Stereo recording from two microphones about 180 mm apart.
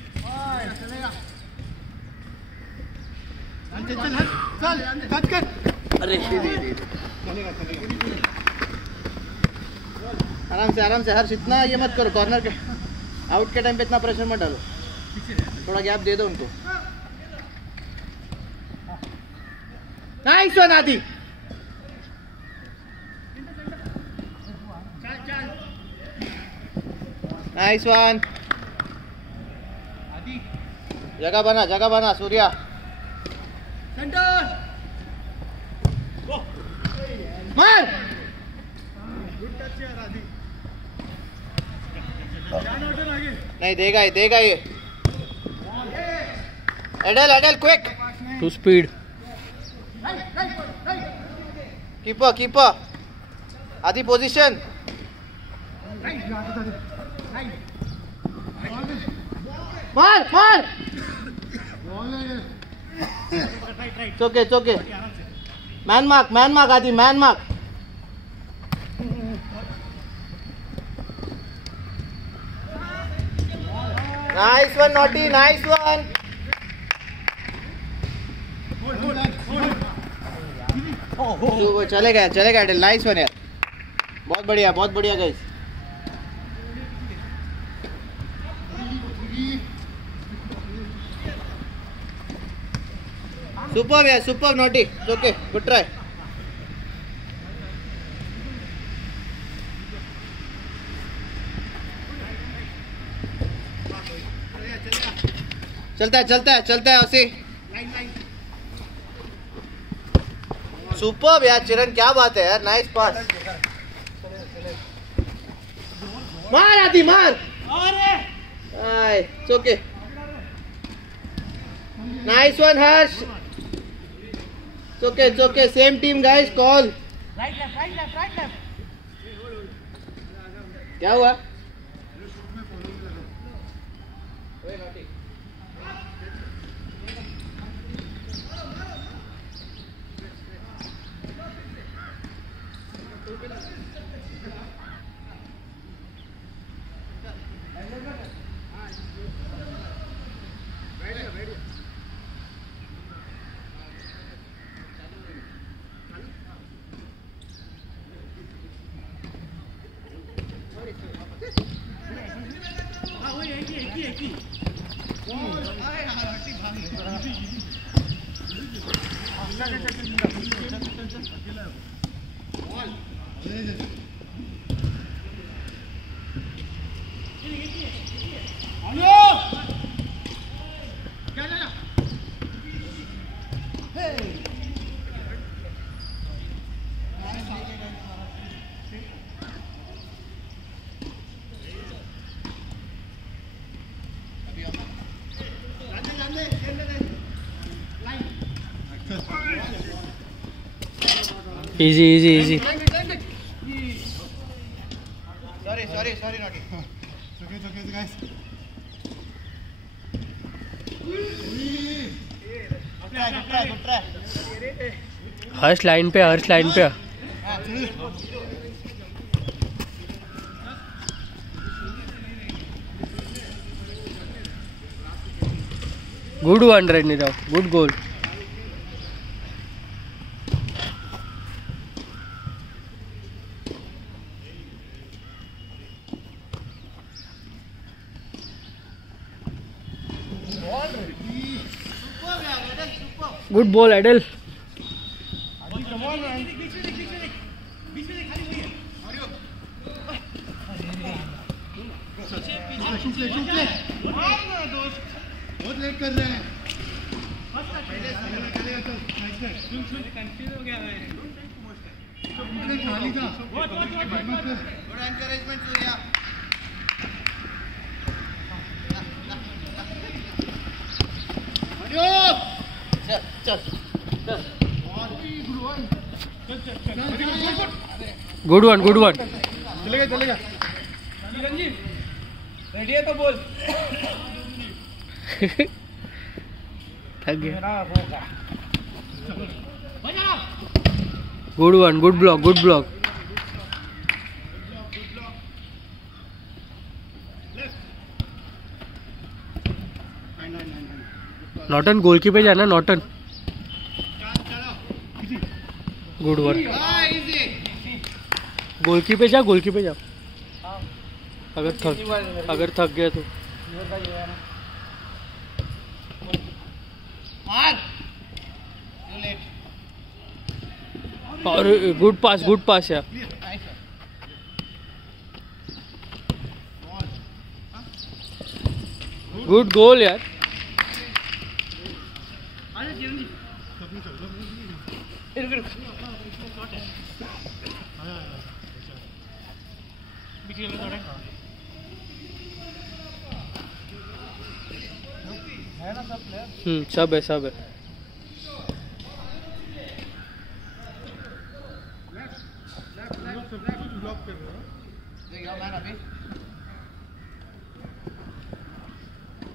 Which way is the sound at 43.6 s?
45° right (ahead or behind).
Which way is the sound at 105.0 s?
60° right (ahead or behind).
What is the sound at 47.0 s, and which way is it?
Speech, 25° right (ahead or behind).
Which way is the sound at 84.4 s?
30° right (ahead or behind).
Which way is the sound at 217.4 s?
60° right (ahead or behind).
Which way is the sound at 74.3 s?
15° right (ahead or behind).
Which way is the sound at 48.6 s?
Centre (ahead or behind).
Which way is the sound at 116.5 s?
55° right (ahead or behind).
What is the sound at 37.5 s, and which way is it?
A man's voice, 65° right (ahead or behind).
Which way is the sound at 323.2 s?
25° right (ahead or behind).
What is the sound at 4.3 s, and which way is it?
A man's voice, 25° right (ahead or behind).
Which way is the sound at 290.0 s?
20° left (ahead or behind).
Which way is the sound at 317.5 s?
55° right (ahead or behind).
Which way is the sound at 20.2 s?
60° right (ahead or behind).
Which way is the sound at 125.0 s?
60° right (ahead or behind).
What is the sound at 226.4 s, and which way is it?
Speech, 10° right (ahead or behind).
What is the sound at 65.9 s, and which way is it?
A man's voice, 40° right (ahead or behind).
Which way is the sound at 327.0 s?
10° right (ahead or behind).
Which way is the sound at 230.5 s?
60° right (ahead or behind).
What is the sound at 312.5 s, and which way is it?
Speech, 5° left (ahead or behind).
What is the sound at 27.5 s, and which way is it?
Speech, 50° right (ahead or behind).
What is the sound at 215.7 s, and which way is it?
Speech, 10° left (ahead or behind).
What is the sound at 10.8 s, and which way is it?
Speech, 60° right (ahead or behind).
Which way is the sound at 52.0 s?
30° right (ahead or behind).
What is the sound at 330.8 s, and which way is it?
Run, 50° right (ahead or behind).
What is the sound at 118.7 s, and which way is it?
Speech, 60° right (ahead or behind).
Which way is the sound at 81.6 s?
55° right (ahead or behind).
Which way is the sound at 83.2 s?
20° right (ahead or behind).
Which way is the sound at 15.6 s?
50° right (ahead or behind).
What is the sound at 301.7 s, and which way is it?
Speech, 15° right (ahead or behind).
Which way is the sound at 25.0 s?
65° right (ahead or behind).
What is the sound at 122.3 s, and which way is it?
Speech, 60° right (ahead or behind).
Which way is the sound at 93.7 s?
50° right (ahead or behind).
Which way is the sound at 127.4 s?
55° left (ahead or behind).